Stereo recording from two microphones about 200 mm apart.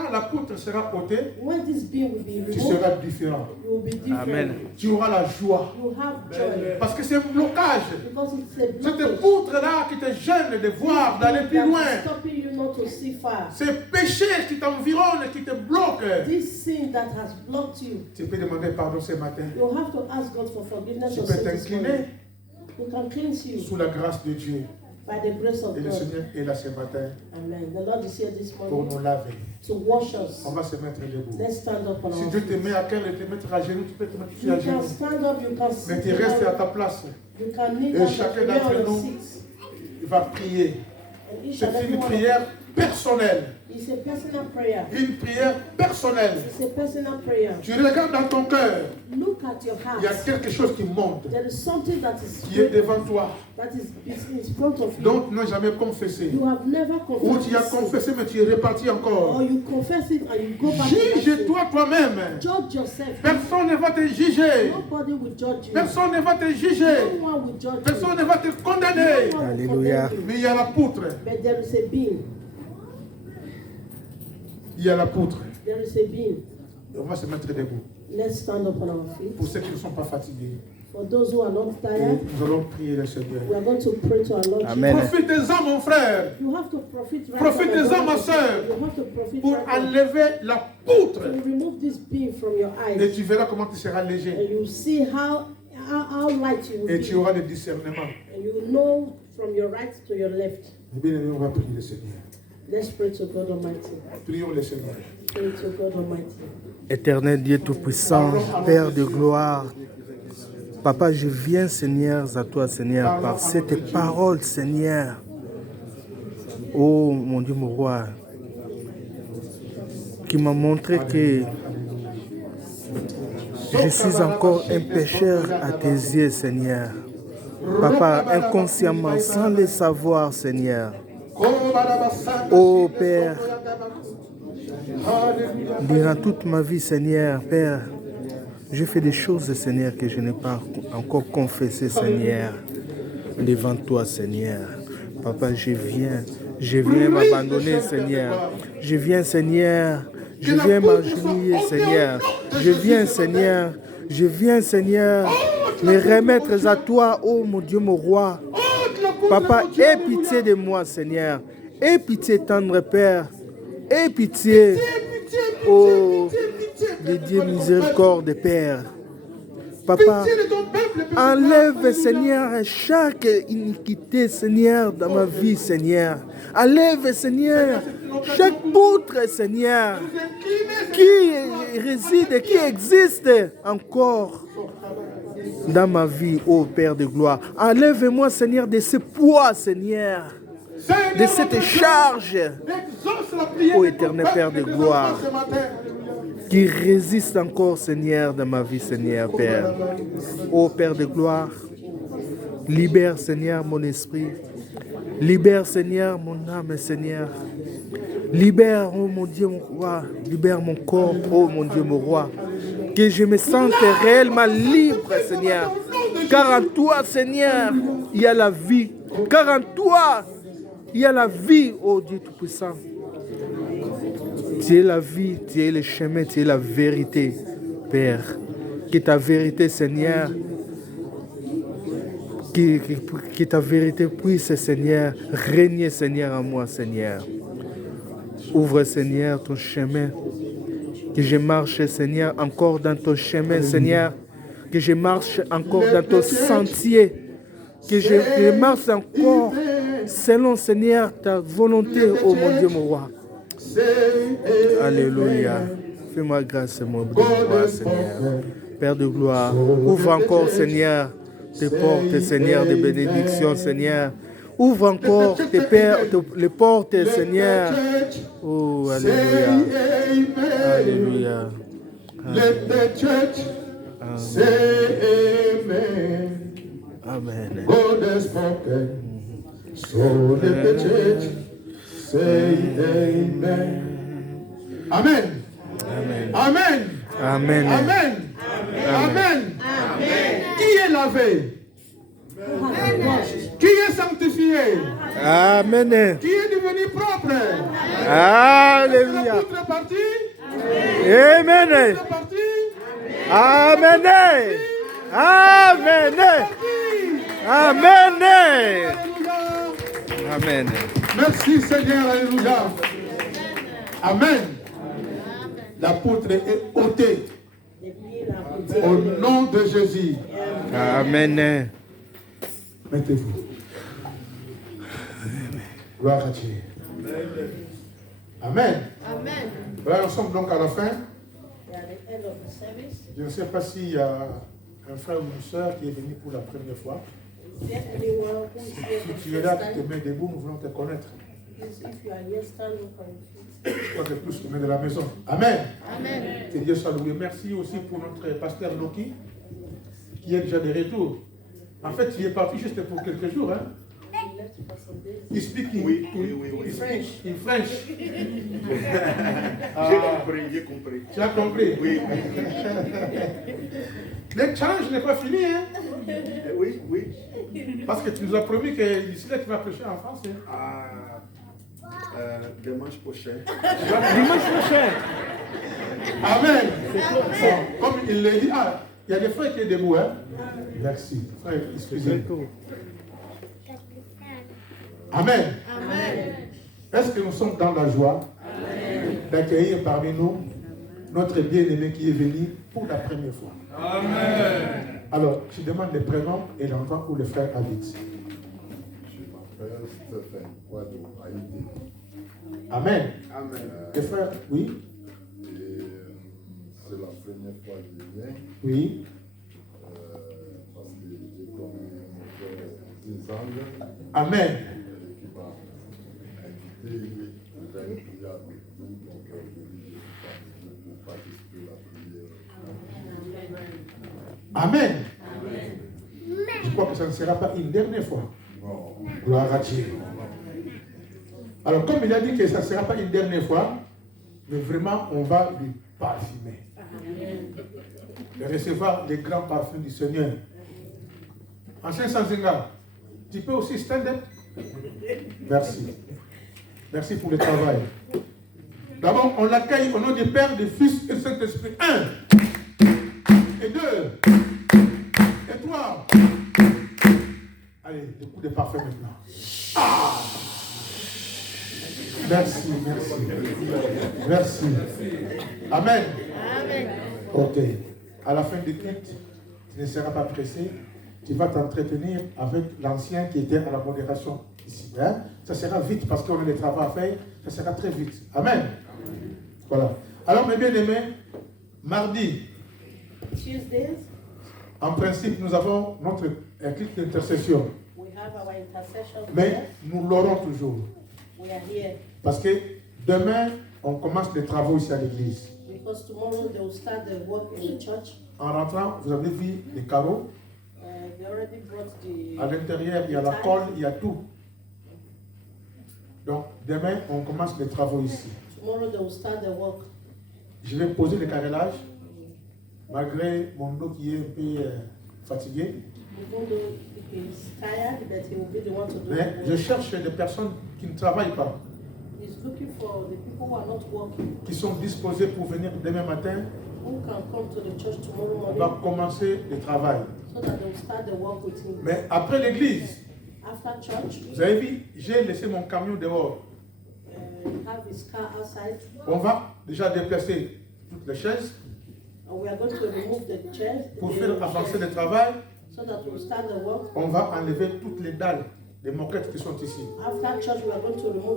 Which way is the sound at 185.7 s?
10° left (ahead or behind).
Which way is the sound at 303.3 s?
15° right (ahead or behind).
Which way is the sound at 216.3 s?
10° left (ahead or behind).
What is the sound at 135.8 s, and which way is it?
A man's voice, 15° right (ahead or behind).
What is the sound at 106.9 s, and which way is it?
A man's voice, 5° left (ahead or behind).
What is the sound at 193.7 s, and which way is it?
A man's voice, 10° left (ahead or behind).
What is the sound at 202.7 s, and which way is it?
A man's voice, 10° left (ahead or behind).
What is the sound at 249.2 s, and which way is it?
Music, 20° left (ahead or behind).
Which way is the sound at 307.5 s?
10° right (ahead or behind).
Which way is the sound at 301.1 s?
15° right (ahead or behind).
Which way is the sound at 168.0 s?
20° left (ahead or behind).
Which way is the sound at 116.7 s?
10° right (ahead or behind).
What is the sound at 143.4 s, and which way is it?
A man's voice, 25° left (ahead or behind).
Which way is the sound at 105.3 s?
10° left (ahead or behind).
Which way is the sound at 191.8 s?
10° left (ahead or behind).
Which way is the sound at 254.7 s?
15° left (ahead or behind).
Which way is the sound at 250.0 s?
10° left (ahead or behind).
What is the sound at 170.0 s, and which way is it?
Speech, 15° left (ahead or behind).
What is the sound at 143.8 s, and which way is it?
A man's voice, 25° left (ahead or behind).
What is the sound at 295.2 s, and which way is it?
Speech, 20° right (ahead or behind).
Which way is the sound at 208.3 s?
10° left (ahead or behind).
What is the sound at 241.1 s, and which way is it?
A man's voice, 10° left (ahead or behind).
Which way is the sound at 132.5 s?
15° right (ahead or behind).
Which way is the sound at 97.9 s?
Centre (ahead or behind).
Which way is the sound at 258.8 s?
15° left (ahead or behind).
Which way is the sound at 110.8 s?
15° right (ahead or behind).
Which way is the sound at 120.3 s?
15° right (ahead or behind).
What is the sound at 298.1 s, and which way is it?
Speech, 5° right (ahead or behind).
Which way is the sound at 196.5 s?
10° left (ahead or behind).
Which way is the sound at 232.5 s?
10° left (ahead or behind).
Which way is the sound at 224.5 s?
10° left (ahead or behind).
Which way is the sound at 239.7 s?
10° left (ahead or behind).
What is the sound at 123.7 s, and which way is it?
A man's voice, 15° right (ahead or behind).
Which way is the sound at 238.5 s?
15° left (ahead or behind).